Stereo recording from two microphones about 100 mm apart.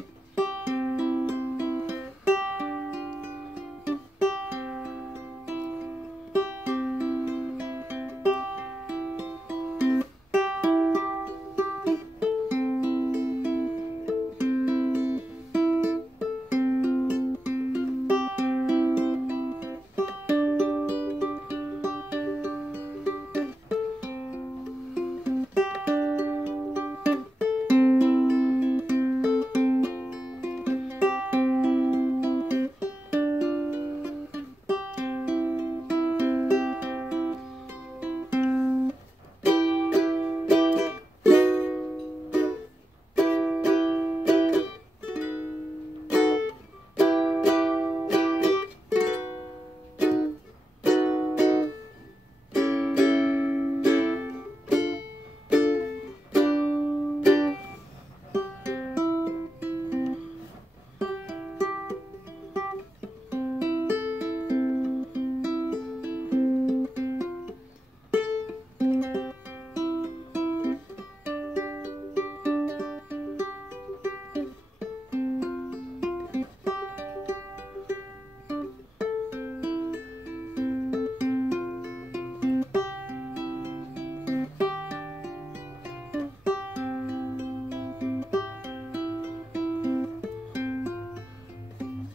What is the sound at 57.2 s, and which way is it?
Music, 5° right (ahead or behind).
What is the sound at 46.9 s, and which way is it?
Music, centre (ahead or behind).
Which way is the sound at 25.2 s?
15° right (ahead or behind).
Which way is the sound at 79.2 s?
20° right (ahead or behind).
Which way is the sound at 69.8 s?
25° right (ahead or behind).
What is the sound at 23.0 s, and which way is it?
Music, 20° right (ahead or behind).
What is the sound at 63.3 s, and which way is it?
Music, 25° right (ahead or behind).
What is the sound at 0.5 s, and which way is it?
Music, 20° right (ahead or behind).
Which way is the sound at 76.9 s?
20° right (ahead or behind).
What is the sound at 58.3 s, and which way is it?
Music, 25° right (ahead or behind).